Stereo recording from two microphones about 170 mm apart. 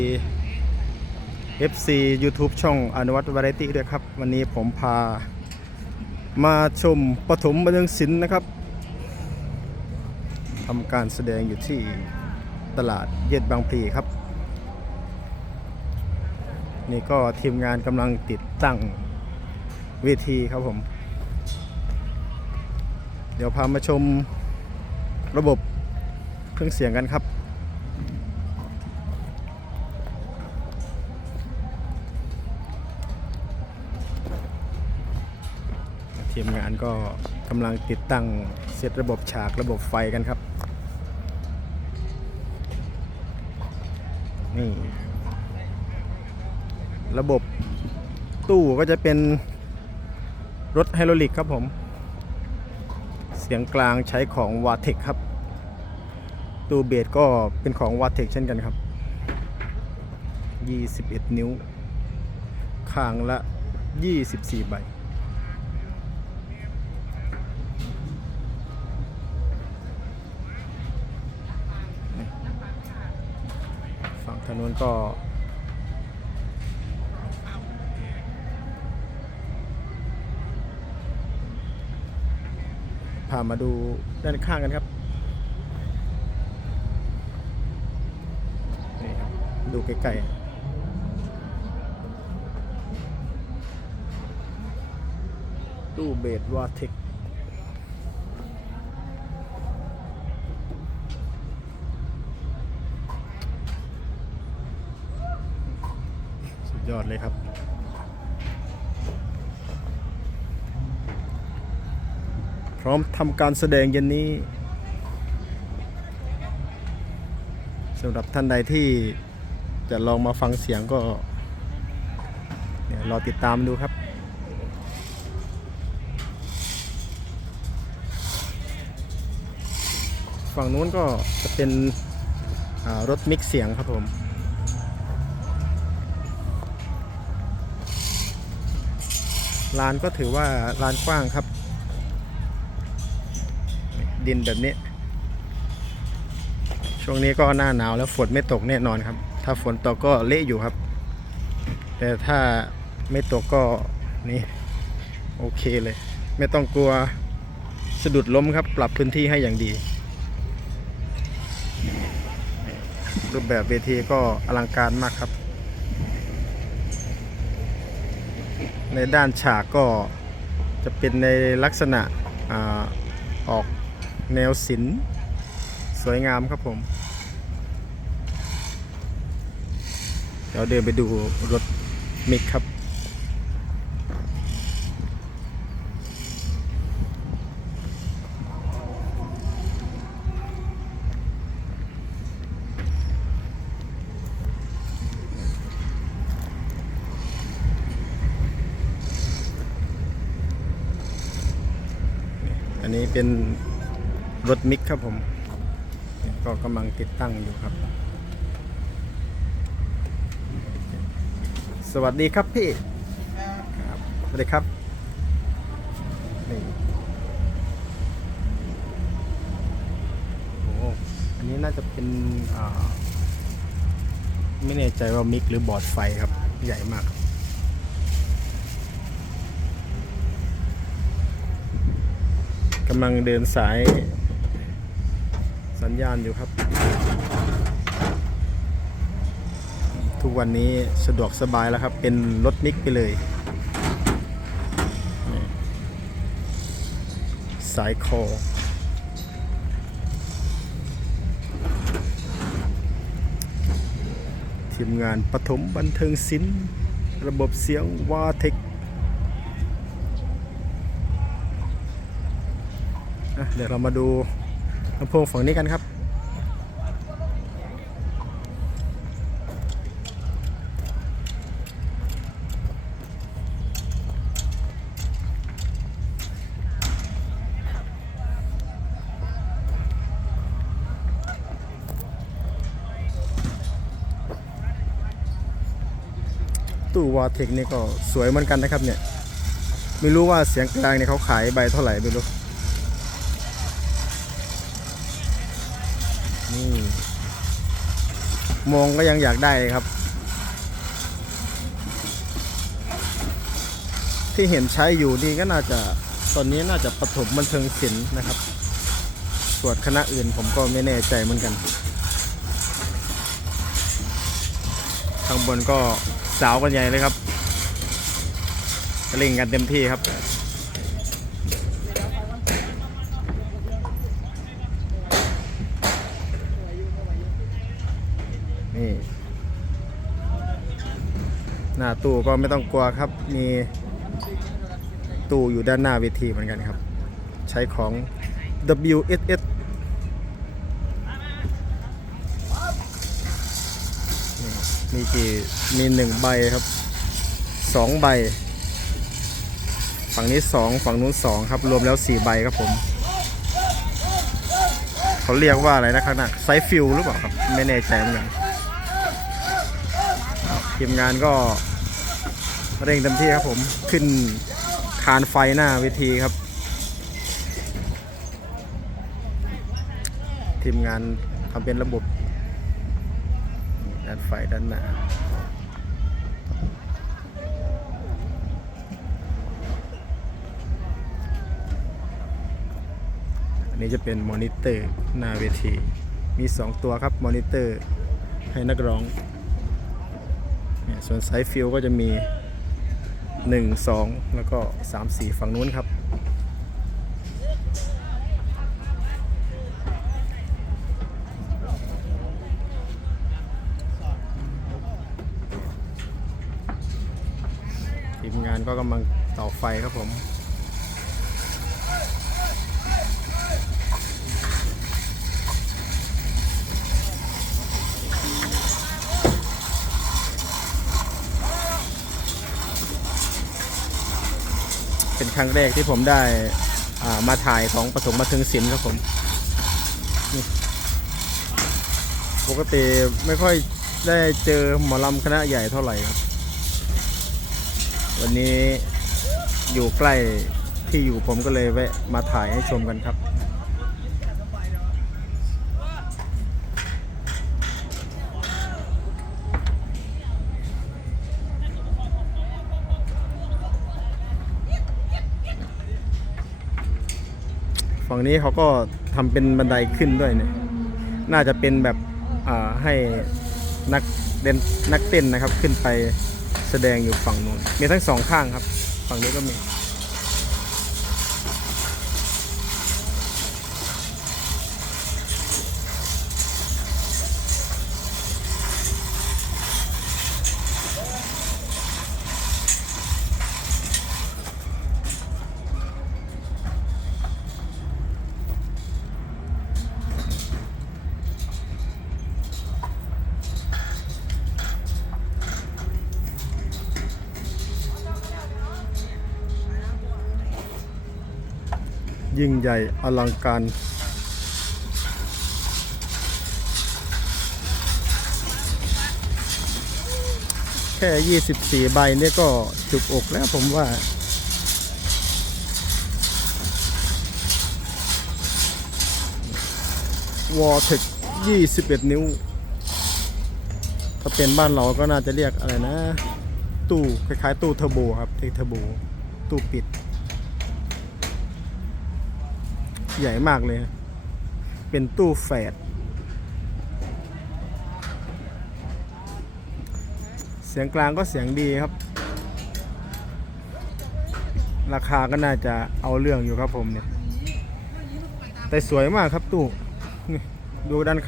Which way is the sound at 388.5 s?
30° left (ahead or behind).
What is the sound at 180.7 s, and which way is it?
Speech, 15° left (ahead or behind).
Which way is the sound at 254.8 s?
15° left (ahead or behind).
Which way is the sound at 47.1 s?
15° left (ahead or behind).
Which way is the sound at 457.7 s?
15° left (ahead or behind).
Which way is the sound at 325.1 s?
35° right (ahead or behind).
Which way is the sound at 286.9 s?
20° left (ahead or behind).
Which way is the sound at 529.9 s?
65° right (ahead or behind).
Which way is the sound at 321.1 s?
60° right (ahead or behind).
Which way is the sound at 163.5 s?
20° left (ahead or behind).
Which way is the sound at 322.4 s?
65° right (ahead or behind).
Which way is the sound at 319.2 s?
10° left (ahead or behind).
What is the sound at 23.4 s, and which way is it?
Speech, 25° left (ahead or behind).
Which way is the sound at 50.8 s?
10° left (ahead or behind).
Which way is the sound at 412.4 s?
65° right (ahead or behind).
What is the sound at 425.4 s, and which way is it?
Speech, 20° left (ahead or behind).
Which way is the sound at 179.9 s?
65° left (ahead or behind).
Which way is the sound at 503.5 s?
15° left (ahead or behind).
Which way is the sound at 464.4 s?
15° left (ahead or behind).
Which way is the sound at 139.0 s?
55° left (ahead or behind).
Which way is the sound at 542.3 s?
75° right (ahead or behind).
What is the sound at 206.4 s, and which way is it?
Speech, 15° left (ahead or behind).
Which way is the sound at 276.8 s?
15° right (ahead or behind).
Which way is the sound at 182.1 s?
60° left (ahead or behind).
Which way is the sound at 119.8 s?
25° left (ahead or behind).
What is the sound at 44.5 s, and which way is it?
Speech, 15° left (ahead or behind).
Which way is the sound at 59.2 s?
65° right (ahead or behind).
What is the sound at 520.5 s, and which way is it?
Speech, 20° left (ahead or behind).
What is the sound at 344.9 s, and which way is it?
Speech, centre (ahead or behind).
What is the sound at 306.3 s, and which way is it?
Speech, 30° left (ahead or behind).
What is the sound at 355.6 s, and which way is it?
Speech, 15° left (ahead or behind).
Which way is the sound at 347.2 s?
60° right (ahead or behind).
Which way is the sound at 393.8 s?
10° left (ahead or behind).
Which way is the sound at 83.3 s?
20° left (ahead or behind).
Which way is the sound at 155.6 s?
20° left (ahead or behind).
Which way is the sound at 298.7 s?
15° left (ahead or behind).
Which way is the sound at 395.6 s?
5° left (ahead or behind).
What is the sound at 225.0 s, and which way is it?
Speech, 20° left (ahead or behind).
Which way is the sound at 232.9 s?
15° left (ahead or behind).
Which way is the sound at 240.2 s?
20° left (ahead or behind).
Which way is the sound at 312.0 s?
15° left (ahead or behind).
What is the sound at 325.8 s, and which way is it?
Thump, 35° right (ahead or behind).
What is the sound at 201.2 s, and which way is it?
Vehicle, 70° left (ahead or behind).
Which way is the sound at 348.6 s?
60° right (ahead or behind).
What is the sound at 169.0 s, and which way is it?
Speech, 15° left (ahead or behind).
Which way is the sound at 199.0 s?
65° left (ahead or behind).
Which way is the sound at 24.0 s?
20° left (ahead or behind).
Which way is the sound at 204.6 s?
25° left (ahead or behind).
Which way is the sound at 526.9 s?
25° left (ahead or behind).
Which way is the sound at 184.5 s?
50° left (ahead or behind).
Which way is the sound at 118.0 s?
15° left (ahead or behind).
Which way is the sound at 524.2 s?
30° left (ahead or behind).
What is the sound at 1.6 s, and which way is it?
Speech, 15° left (ahead or behind).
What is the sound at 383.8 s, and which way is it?
Speech, 15° left (ahead or behind).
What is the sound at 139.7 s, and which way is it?
Speech, 10° left (ahead or behind).